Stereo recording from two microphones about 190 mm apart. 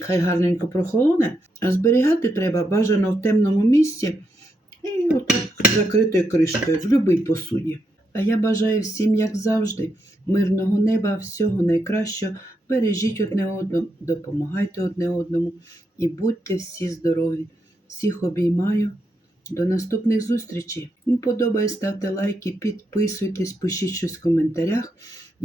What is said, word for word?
Хай гарненько прохолоне, а зберігати треба бажано в темному місці і отак закритою кришкою в будь-якій посуді. А я бажаю всім, як завжди, мирного неба, всього найкращого. Бережіть одне одного, допомагайте одне одному і будьте всі здорові. Всіх обіймаю. До наступних зустрічей. Кому подобає, ставте лайки, підписуйтесь, пишіть щось в коментарях.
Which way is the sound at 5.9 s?
15° left (ahead or behind).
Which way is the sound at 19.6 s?
15° left (ahead or behind).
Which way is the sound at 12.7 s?
15° left (ahead or behind).